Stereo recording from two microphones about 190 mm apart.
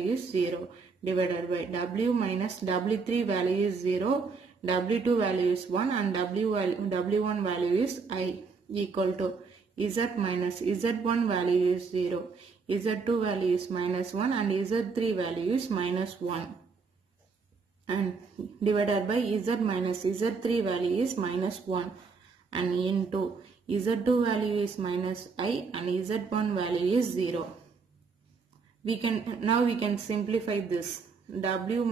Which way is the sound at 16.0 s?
30° right (ahead or behind).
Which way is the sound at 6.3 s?
30° right (ahead or behind).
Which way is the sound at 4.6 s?
25° right (ahead or behind).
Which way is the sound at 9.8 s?
30° right (ahead or behind).